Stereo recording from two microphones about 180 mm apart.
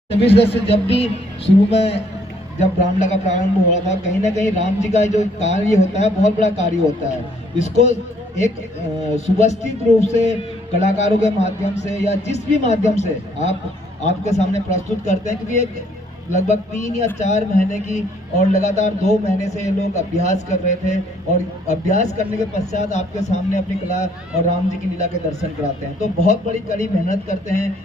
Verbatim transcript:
छब्बीस दस से जब भी शुरू में जब रामलीला का प्रारंभ हुआ था, कहीं ना कहीं राम जी का जो कार्य होता है बहुत बड़ा कार्य होता है। इसको एक सुव्यवस्थित रूप से कलाकारों के माध्यम से या जिस भी माध्यम से आप आपके सामने प्रस्तुत करते हैं, क्योंकि एक लगभग तीन या चार महीने की और लगातार दो महीने से ये लोग अभ्यास कर रहे थे और अभ्यास करने के पश्चात आपके सामने अपनी कला और राम जी की लीला के दर्शन कराते हैं। तो बहुत बड़ी कड़ी मेहनत करते हैं।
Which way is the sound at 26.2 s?
40° left (ahead or behind).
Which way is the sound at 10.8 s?
40° left (ahead or behind).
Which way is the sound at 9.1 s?
40° left (ahead or behind).